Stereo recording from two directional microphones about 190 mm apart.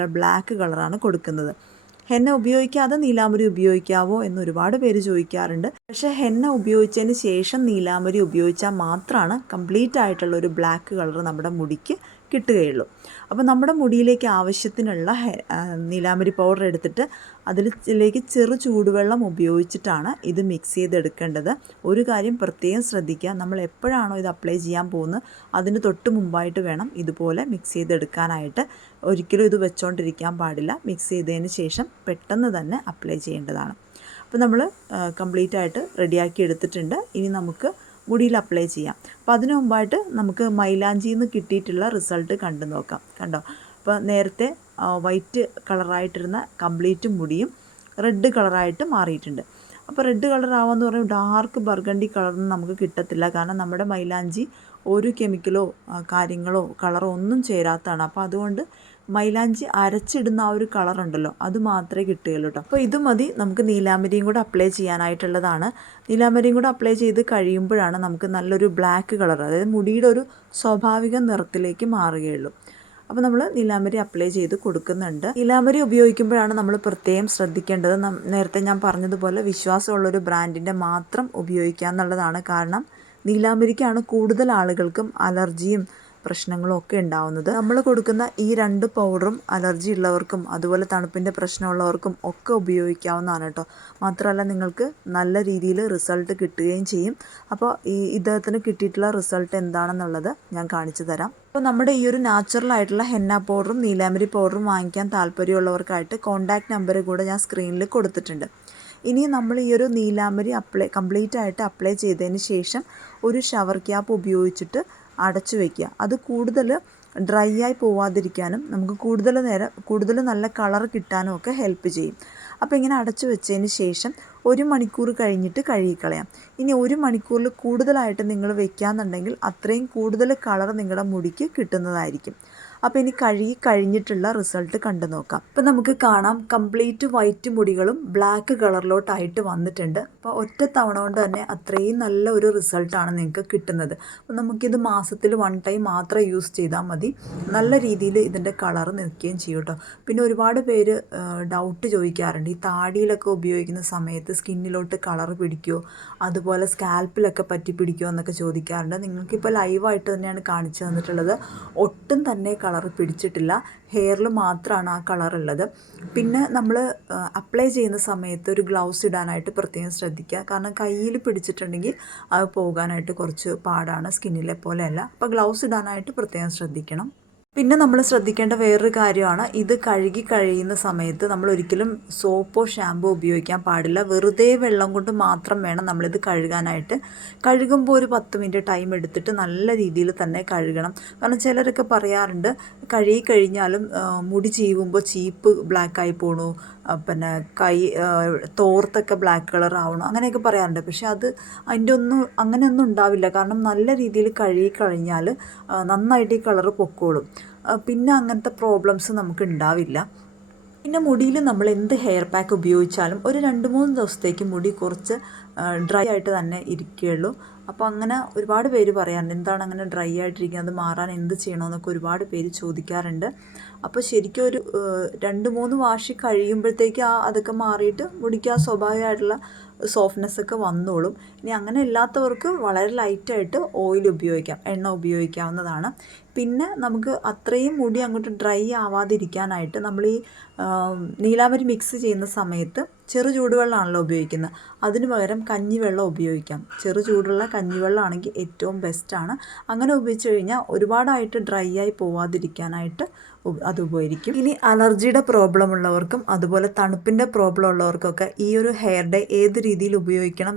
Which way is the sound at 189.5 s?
30° right (ahead or behind).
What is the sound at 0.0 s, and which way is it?
Speech, 35° right (ahead or behind).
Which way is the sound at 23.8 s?
35° right (ahead or behind).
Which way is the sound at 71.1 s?
30° right (ahead or behind).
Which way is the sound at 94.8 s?
15° right (ahead or behind).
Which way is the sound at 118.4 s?
15° right (ahead or behind).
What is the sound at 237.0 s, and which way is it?
A woman's voice, 25° right (ahead or behind).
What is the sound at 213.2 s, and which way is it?
A woman's voice, 25° right (ahead or behind).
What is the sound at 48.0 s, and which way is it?
A woman's voice, 35° right (ahead or behind).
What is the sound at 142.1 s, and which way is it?
A woman's voice, 25° right (ahead or behind).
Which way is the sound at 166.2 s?
25° right (ahead or behind).